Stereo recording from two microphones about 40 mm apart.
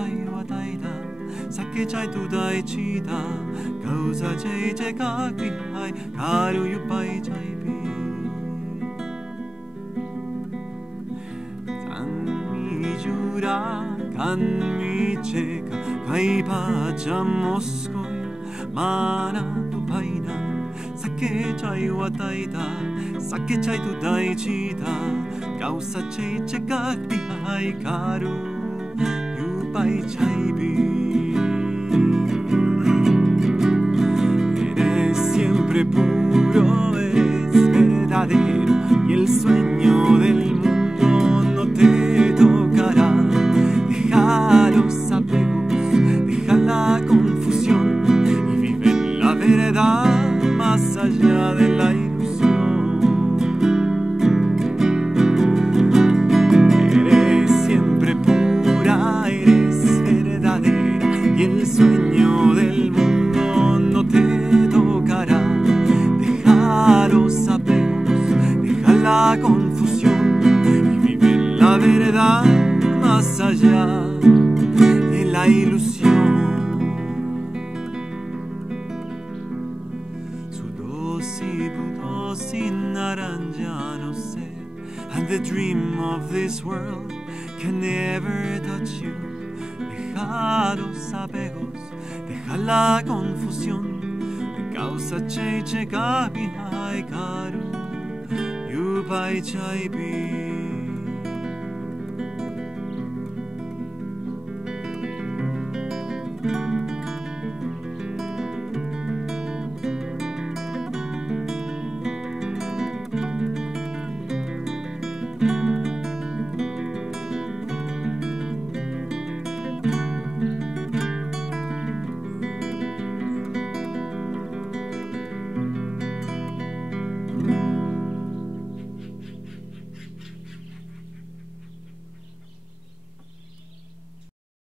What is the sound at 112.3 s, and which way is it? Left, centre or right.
Music, centre.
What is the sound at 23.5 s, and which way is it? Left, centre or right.
Music, centre.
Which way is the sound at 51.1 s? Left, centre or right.
Centre.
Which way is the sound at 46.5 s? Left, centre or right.
Centre.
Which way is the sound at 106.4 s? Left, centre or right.
Centre.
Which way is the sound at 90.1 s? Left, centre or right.
Centre.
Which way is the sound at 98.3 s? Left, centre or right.
Centre.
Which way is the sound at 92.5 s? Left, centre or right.
Centre.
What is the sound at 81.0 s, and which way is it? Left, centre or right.
Music, centre.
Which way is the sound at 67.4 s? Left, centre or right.
Centre.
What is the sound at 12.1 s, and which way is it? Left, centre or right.
Music, centre.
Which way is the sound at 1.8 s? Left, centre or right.
Centre.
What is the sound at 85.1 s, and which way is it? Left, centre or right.
Music, centre.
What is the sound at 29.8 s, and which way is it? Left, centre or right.
Music, centre.